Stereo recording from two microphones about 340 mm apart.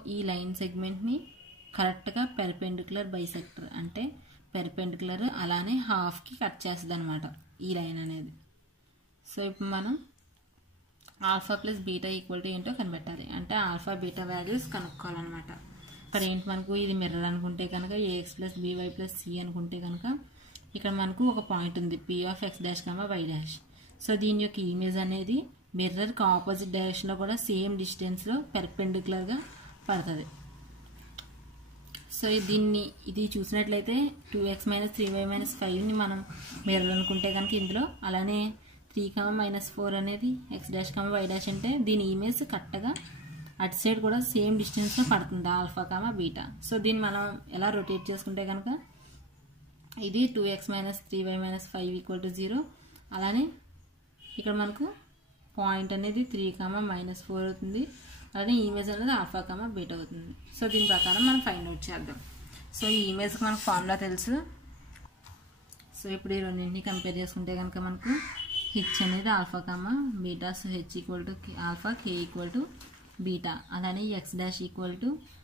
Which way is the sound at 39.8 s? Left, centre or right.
Right.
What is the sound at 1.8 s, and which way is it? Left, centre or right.
Speech, centre.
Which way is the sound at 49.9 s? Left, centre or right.
Centre.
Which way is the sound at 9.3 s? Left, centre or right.
Centre.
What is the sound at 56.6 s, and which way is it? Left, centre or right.
Speech, centre.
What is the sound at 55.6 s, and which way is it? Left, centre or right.
Speech, centre.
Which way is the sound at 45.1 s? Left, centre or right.
Centre.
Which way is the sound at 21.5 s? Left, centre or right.
Centre.